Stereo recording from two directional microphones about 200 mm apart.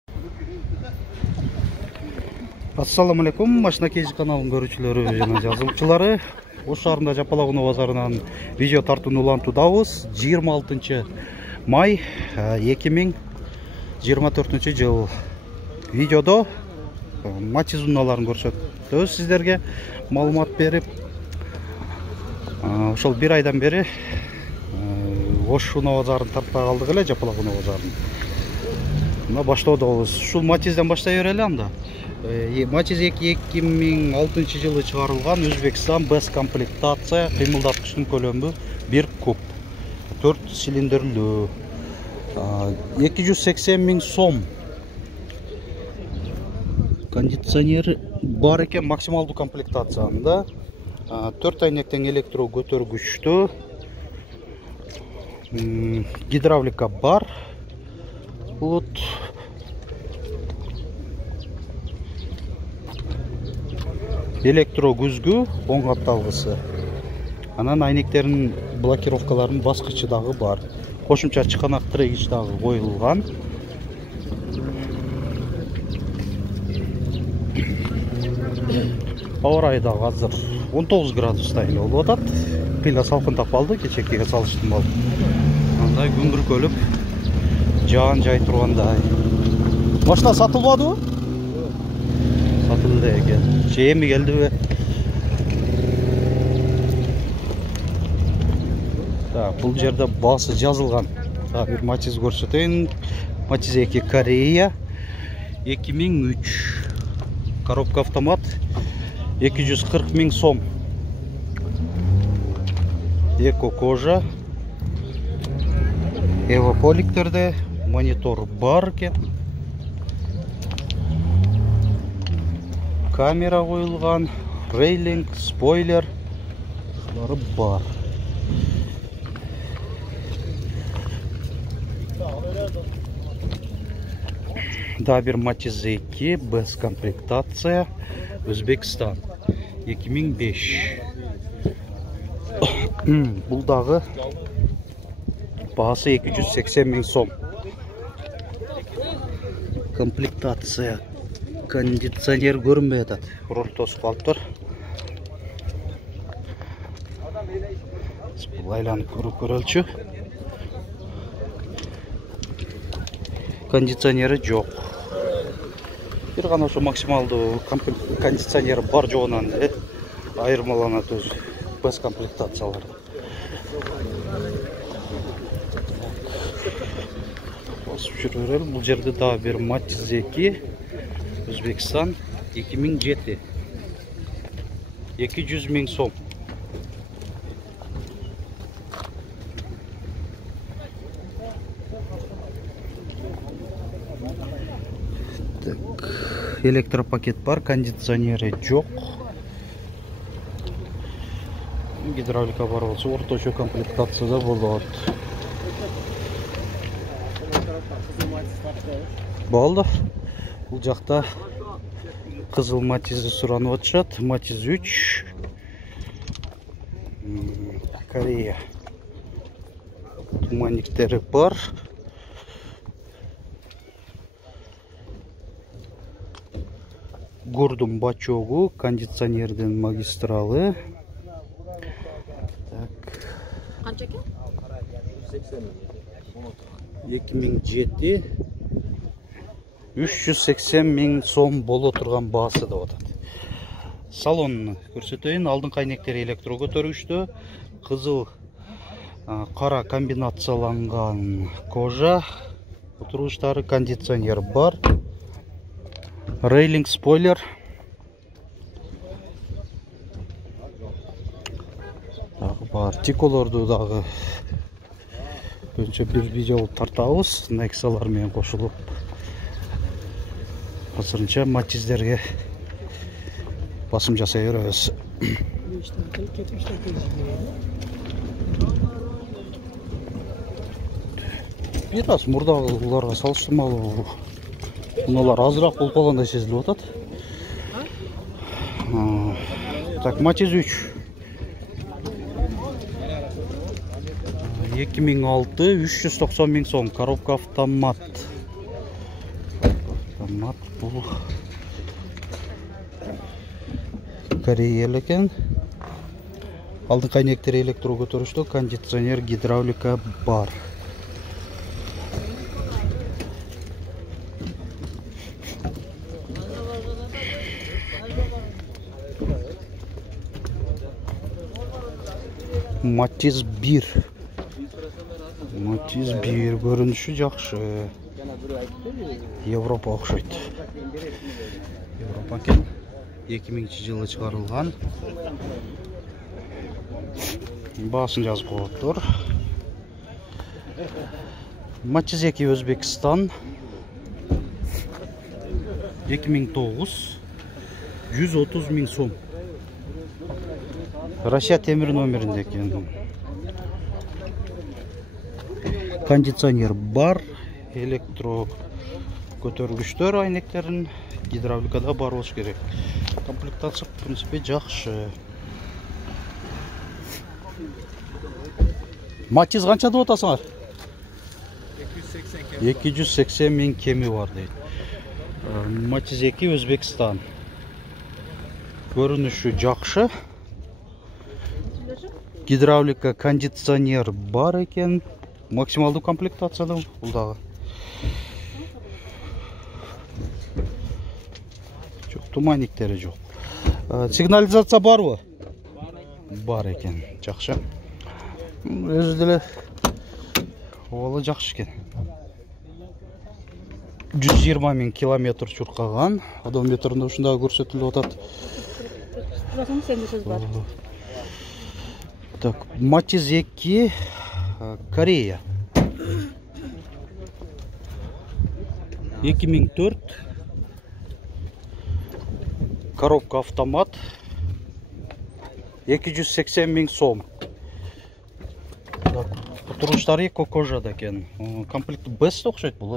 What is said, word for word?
Ассаламу алейкум, Машина Кейджи каналын көрүүчүлөрү жана жазуучулары. Ош шаарында Жапалагуноо базарынан видео тартууну улантуудабыз. жыйырма алтынчы май эки миң жыйырма төртүнчү жыл. Видеодо Матиз унааларын көрсөтөбүз сиздерге, маалымат берип. Ошол бир айдан бери Ош унаа базарын тартпай калдык эле, Жапалагуноо базарын. Мына баштоодобуз. Ушул Матизден баштай берели анда. Матиз эки миң алтынчы жылы чыгарылган Өзбекстан Б комплектация кыймылдаткычтын көлөмү бир куб, төрт цилиндрлүү, эки жүз сексен миң сом. Кондиционер бар экен, максималдуу комплектациянда. төрт айнектен электро көтөргүчтүү, гидравлика бар. Вот. Электро күзгү, оң капталгысы. Анан айнектерин блокировкаларын баскычы дагы бар. Кошумча чыканак трегич дагы коюлган. Ауа райы дагы азыр он тогуз градуста эле болуп атат. Кыйла салкын калды, кечекиге салыштырмалуу. Андай күн бүркөлүп, жаан жай тургандай. Машина сатылбадыбы? Satıldı eкен. Şeye mi geldi be? Бұл жерде басы жазылған. Bir Матиз көрсөтөйүн. Матиз эки Корея эки миң үч. Коробка автомат эки жүз кырк миң сом. Эко кожа. Эвополиктерде монитор бар экен. Камера коюлган, рейлинг, спойлер бар. Да, бир Матиз эки Б комплектация Өзбекстан эки миң беш. Бул дагы баасы эки жүз сексен миң сом. Комплектация кондиционер көрүнбөй атат. Руль тосуп калыптыр. Бул айланып көрүп көрөлчү. Кондиционери жок. Бир гана ошо максималдуу кондиционери бар жогунан айырмаланат өзү Б комплектациялар. Басып жүрөлү. Бул жерде дагы бир Матиз эки Өзбекстан эки миң жети. эки жүз миң сом. Так, электропакет бар, кондиционери жок. Гидравлика бар болсо, орточо комплектацияда болот. Болду. Бұл жақта қызыл Матизі сұранып атышат. Матиз үч Корея. Туманниктері бар. Гордун бачогу, кондиционердин магистралы. Канча экен? эки миң жети үч жүз сексен миң сом боло турган баасы деп атат. Салонун көрсөтөйүн. Алдыңкы айнектери электро көтөргүчтүү, кызыл кара комбинацияланган кожа, отургучтары, кондиционер бар. Рейлинг спойлер. Бар. Тиколорду дагы önce bir video tartабыз, Nexa'lar менен кошулуп. Азырынча матизлерге басым жасай беребиз. Бир аз мурдагыларга салыштырмалуу мыналар азыраак болуп калгандай сезилип атат. Так, Матиз үч. эки миң алты үч жүз токсон миң сом. Коробка автомат. Автомат бул Корея экен. Алдыңкы айнектери электро көтөрүштүү, кондиционер, гидравлика бар. Матиз бир. Матиз бир көрүнүшү жакшы. Европа окшойт. Европа экен. эки миңинчи жылы чыгарылган. Баасын жазып коюптур. Матиз эки Өзбекстан. эки миң тогуз жүз отуз миң сом. Россия темир номеринде экен. Кондиционер бар, электро көтөргүчтөр айнектерин, гидравликада бар болуш керек. Комплектация в принципе жакшы. Матиз канча деп атасыңар? эки жүз сексен миң кеми бар дейт. Матиз эки Өзбекстан. Көрүнүшү жакшы. Гидравлика, кондиционер бар экен. Максималдуу комплектацияда бул дагы. Жок, туманниктери жок. Сигнализация барбы? Бар экен. Жакшы. Өзү деле ола жакшы экен. жүз жыйырма миң километр чуркаган. Одометринде ушундай көрсөтүлүп атат. Так, Матиз эки Корея. эки миң төрт. Коробка автомат. эки жүз сексен миң сом. Отургучтары эко кожада экен. Комплект бест окшойт бул.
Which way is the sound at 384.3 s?
15° right (ahead or behind).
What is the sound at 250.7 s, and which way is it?
Speech, 15° right (ahead or behind).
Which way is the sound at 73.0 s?
10° left (ahead or behind).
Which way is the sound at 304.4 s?
15° left (ahead or behind).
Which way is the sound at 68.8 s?
25° left (ahead or behind).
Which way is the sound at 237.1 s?
15° right (ahead or behind).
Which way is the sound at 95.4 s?
55° right (ahead or behind).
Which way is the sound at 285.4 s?
30° left (ahead or behind).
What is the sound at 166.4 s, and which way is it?
Speech, 15° right (ahead or behind).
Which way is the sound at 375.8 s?
25° left (ahead or behind).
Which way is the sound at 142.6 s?
5° left (ahead or behind).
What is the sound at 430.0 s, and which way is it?
Speech, 5° left (ahead or behind).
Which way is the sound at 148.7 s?
50° left (ahead or behind).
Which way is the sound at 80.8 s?
Centre (ahead or behind).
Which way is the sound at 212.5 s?
10° left (ahead or behind).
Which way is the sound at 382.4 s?
5° left (ahead or behind).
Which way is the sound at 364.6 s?
Centre (ahead or behind).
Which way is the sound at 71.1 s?
5° left (ahead or behind).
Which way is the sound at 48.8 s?
15° left (ahead or behind).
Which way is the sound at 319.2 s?
30° right (ahead or behind).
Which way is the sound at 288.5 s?
10° left (ahead or behind).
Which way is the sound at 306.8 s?
25° left (ahead or behind).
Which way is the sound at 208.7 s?
40° right (ahead or behind).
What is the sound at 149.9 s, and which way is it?
Speech, 20° right (ahead or behind).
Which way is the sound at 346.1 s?
10° left (ahead or behind).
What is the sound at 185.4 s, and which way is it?
Speech, 10° right (ahead or behind).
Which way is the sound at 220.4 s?
10° left (ahead or behind).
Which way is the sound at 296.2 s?
10° left (ahead or behind).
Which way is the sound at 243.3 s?
10° left (ahead or behind).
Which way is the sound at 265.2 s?
10° left (ahead or behind).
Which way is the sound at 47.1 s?
30° right (ahead or behind).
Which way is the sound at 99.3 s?
5° left (ahead or behind).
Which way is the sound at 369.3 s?
10° left (ahead or behind).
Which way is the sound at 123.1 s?
5° left (ahead or behind).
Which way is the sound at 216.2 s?
30° right (ahead or behind).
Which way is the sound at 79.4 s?
5° left (ahead or behind).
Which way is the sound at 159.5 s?
5° right (ahead or behind).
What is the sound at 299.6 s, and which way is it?
Boat, 50° right (ahead or behind).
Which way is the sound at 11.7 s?
5° left (ahead or behind).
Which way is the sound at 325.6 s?
10° left (ahead or behind).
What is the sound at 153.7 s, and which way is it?
Speech, 15° left (ahead or behind).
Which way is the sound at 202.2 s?
Centre (ahead or behind).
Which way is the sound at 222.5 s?
Centre (ahead or behind).